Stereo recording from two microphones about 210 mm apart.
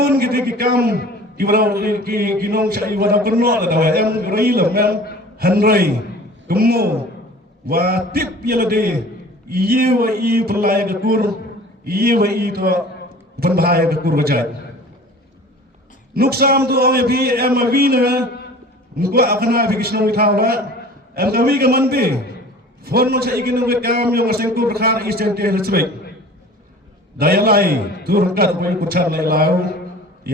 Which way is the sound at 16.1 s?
45° right (ahead or behind).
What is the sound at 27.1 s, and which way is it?
A man's voice, 45° right (ahead or behind).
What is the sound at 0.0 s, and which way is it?
A man's voice, 45° right (ahead or behind).